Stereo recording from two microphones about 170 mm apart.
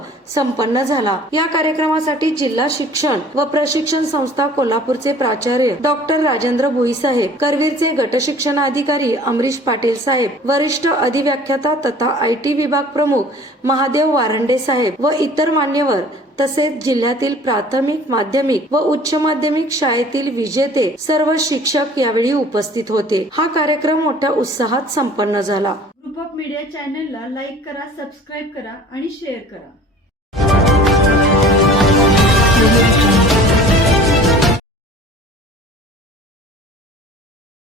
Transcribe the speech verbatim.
संपन्न झाला। या कार्यक्रमासाठी जिल्हा शिक्षण व प्रशिक्षण संस्था कोल्हापूरचे प्राचार्य डॉक्टर राजेंद्र भोई साहेब, करवीरचे गट शिक्षणाधिकारी अमरीश पाटील साहेब, वरिष्ठ अधिव्याख्याता तथा आय टी विभाग प्रमुख महादेव वारंडे साहेब व इतर मान्यवर तसेच जिल्ह्यातील प्राथमिक, माध्यमिक व उच्च माध्यमिक शाळेतील विजेते सर्व शिक्षक यावेळी उपस्थित होते। हा कार्यक्रम मोठ्या उत्साहात संपन्न झाला। ग्रुप ऑफ मीडिया चॅनलला लाईक करा, सबस्क्राईब करा आणि शेअर करा।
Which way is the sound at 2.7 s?
20° right (ahead or behind).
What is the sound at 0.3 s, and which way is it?
A woman's voice, 20° right (ahead or behind).